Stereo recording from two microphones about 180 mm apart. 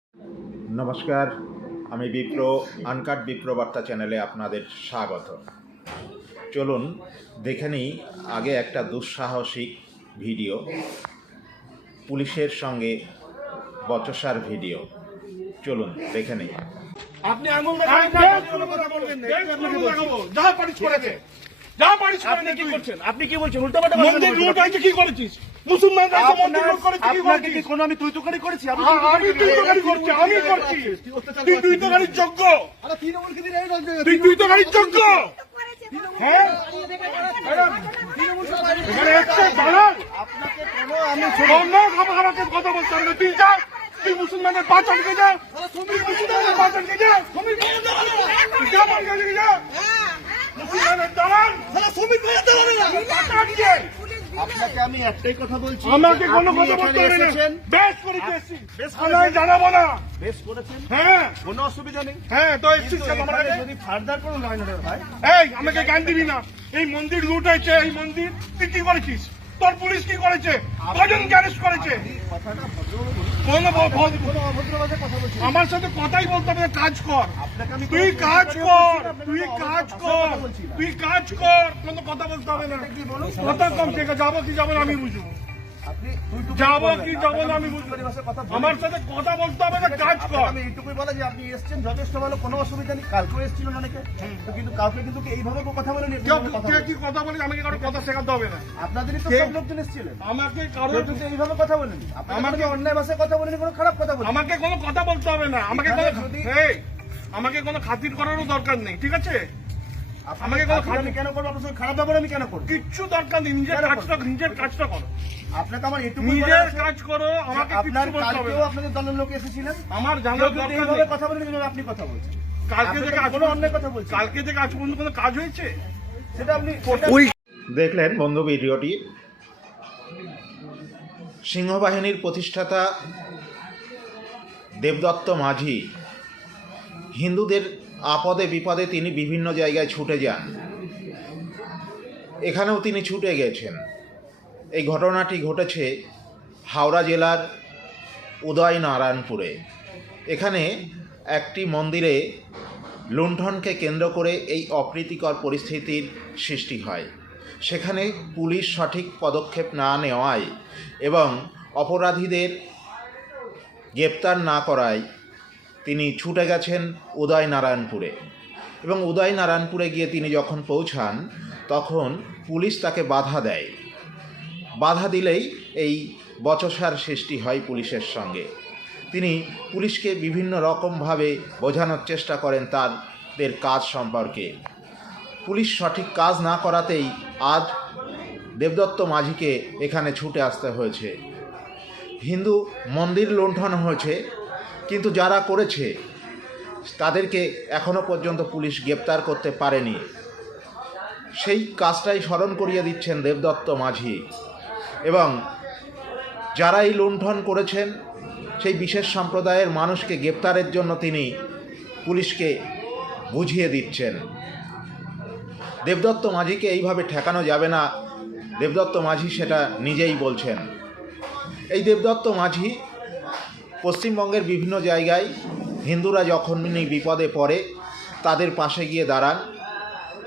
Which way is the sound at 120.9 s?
Centre (ahead or behind).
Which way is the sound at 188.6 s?
Centre (ahead or behind).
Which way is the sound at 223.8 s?
Centre (ahead or behind).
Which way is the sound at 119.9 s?
15° right (ahead or behind).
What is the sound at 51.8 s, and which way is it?
Speech, 65° left (ahead or behind).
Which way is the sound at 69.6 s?
Centre (ahead or behind).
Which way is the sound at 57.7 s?
50° right (ahead or behind).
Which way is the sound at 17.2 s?
30° right (ahead or behind).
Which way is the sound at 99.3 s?
20° right (ahead or behind).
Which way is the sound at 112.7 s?
20° right (ahead or behind).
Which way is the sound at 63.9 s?
Centre (ahead or behind).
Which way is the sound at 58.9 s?
20° right (ahead or behind).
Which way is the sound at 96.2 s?
25° left (ahead or behind).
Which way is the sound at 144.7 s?
Centre (ahead or behind).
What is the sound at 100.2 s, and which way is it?
A man's voice, 30° right (ahead or behind).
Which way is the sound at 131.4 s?
Centre (ahead or behind).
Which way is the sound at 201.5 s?
Centre (ahead or behind).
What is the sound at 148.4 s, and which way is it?
A man's voice, centre (ahead or behind).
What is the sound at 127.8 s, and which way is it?
A man's voice, 5° right (ahead or behind).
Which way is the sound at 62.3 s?
20° right (ahead or behind).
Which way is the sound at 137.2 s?
Centre (ahead or behind).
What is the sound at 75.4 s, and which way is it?
A man's voice, 5° right (ahead or behind).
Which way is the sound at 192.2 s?
Centre (ahead or behind).